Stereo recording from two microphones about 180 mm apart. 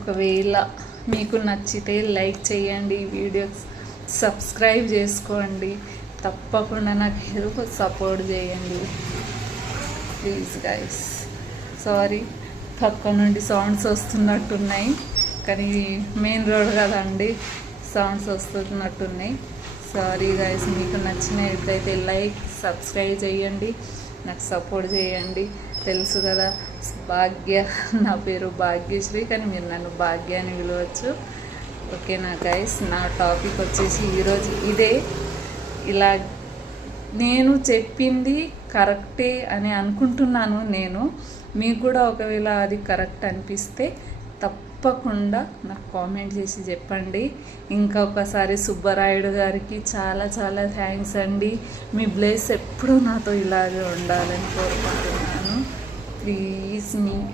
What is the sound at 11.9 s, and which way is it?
A woman's voice, 15° left (ahead or behind).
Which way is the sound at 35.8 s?
15° left (ahead or behind).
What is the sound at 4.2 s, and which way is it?
A woman's voice, 20° left (ahead or behind).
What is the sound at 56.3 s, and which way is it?
A woman's voice, 15° left (ahead or behind).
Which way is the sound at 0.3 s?
20° left (ahead or behind).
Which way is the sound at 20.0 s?
20° left (ahead or behind).